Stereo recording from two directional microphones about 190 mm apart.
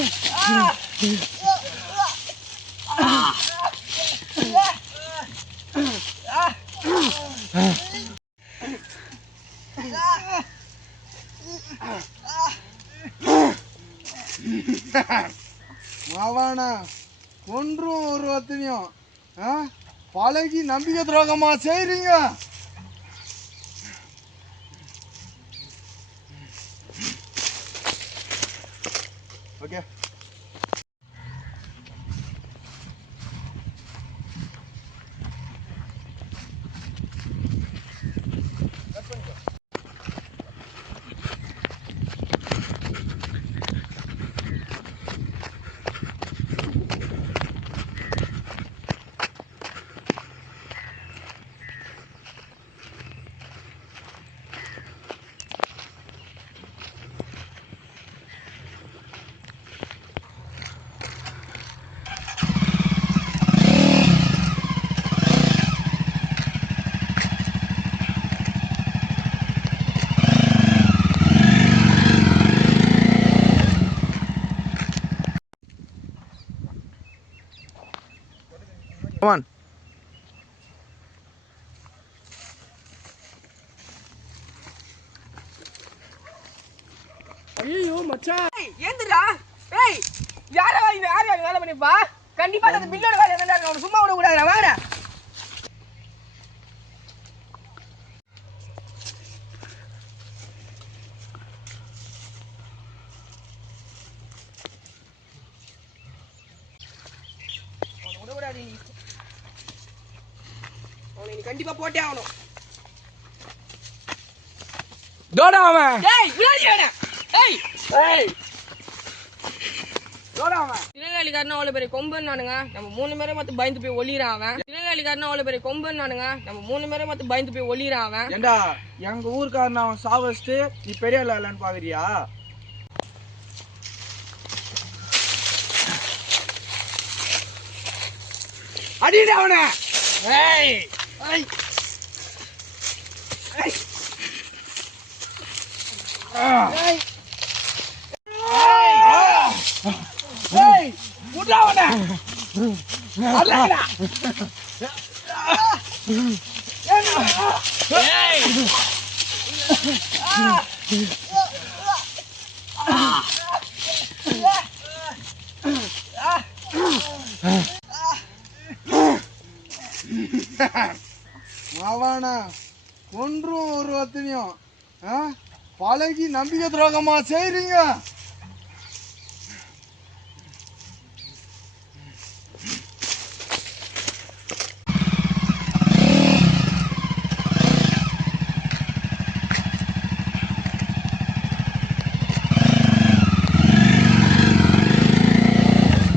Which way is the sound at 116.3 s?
35° left (ahead or behind).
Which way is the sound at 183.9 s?
10° left (ahead or behind).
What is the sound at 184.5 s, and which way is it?
Motorcycle, 10° right (ahead or behind).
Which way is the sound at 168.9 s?
15° right (ahead or behind).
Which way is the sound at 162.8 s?
Centre (ahead or behind).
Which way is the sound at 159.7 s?
5° right (ahead or behind).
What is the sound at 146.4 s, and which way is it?
Cattle, centre (ahead or behind).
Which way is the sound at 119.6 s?
5° right (ahead or behind).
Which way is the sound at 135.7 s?
10° left (ahead or behind).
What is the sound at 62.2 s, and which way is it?
Motorcycle, 10° right (ahead or behind).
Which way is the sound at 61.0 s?
60° left (ahead or behind).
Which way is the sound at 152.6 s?
5° right (ahead or behind).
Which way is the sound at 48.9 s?
5° left (ahead or behind).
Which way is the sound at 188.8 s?
5° right (ahead or behind).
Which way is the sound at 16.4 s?
15° right (ahead or behind).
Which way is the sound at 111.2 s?
Centre (ahead or behind).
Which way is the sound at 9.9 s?
50° right (ahead or behind).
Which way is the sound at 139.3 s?
15° right (ahead or behind).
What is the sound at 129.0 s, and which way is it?
Speech, 20° right (ahead or behind).